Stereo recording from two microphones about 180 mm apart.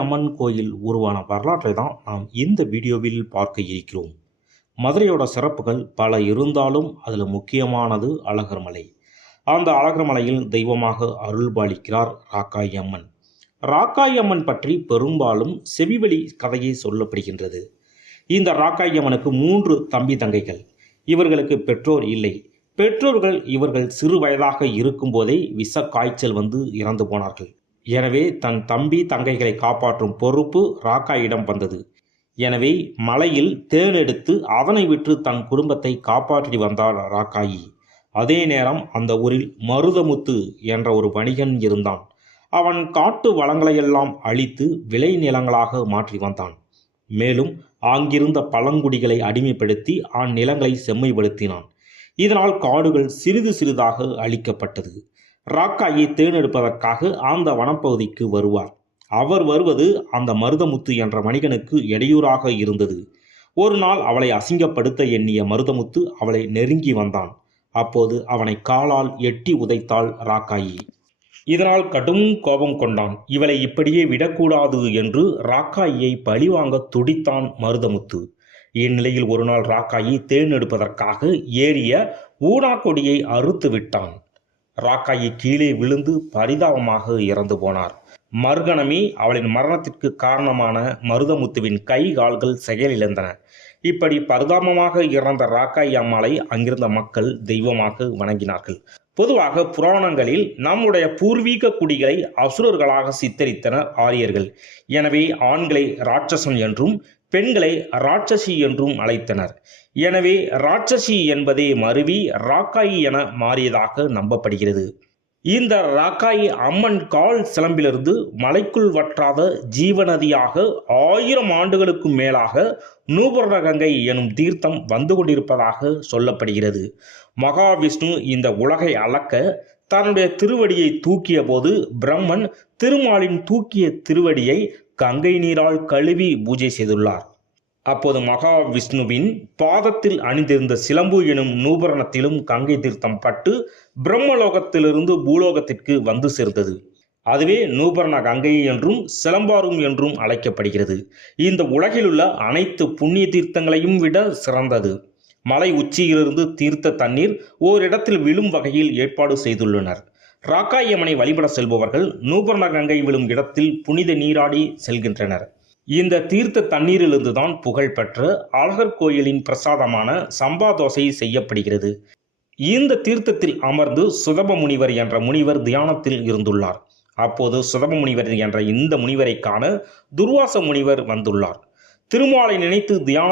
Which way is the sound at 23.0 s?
30° right (ahead or behind).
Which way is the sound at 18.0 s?
30° right (ahead or behind).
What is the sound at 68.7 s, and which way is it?
Speech, 30° right (ahead or behind).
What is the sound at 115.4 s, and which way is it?
Speech, 50° right (ahead or behind).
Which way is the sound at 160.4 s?
50° right (ahead or behind).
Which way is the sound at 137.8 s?
50° right (ahead or behind).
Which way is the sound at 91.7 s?
50° right (ahead or behind).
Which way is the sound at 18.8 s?
30° right (ahead or behind).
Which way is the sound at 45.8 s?
30° right (ahead or behind).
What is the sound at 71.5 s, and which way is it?
Speech, 50° right (ahead or behind).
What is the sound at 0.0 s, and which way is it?
Speech, 20° right (ahead or behind).